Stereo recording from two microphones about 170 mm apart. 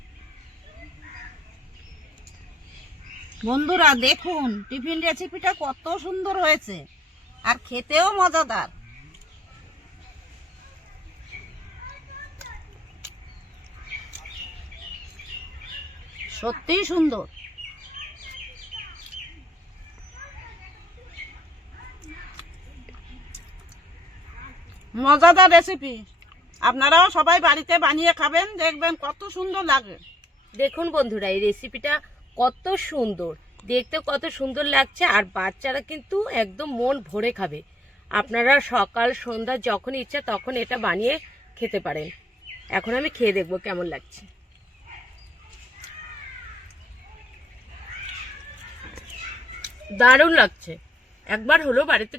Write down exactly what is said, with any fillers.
বন্ধুরা দেখুন টিফিন রেসিপিটা কত সুন্দর হয়েছে আর খেতেও মজাদার। সত্যিই সুন্দর। মজাদার রেসিপি, আপনারাও সবাই বাড়িতে বানিয়ে খাবেন, দেখবেন কত সুন্দর লাগে। দেখুন বন্ধুরা এই রেসিপিটা কত সুন্দর, দেখতে কত সুন্দর লাগছে, আর বাচ্চারা কিন্তু একদম মন ভরে খাবে। আপনারা সকাল সন্ধ্যা যখন ইচ্ছা তখন এটা বানিয়ে খেতে পারেন। এখন আমি খেয়ে দেখবো কেমন লাগছে। দারুণ লাগছে, একবার হলো বাড়িতে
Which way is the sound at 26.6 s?
15° right (ahead or behind).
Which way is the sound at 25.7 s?
30° right (ahead or behind).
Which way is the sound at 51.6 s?
5° left (ahead or behind).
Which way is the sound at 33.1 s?
Centre (ahead or behind).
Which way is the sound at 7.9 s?
10° right (ahead or behind).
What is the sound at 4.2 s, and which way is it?
Speech, 20° right (ahead or behind).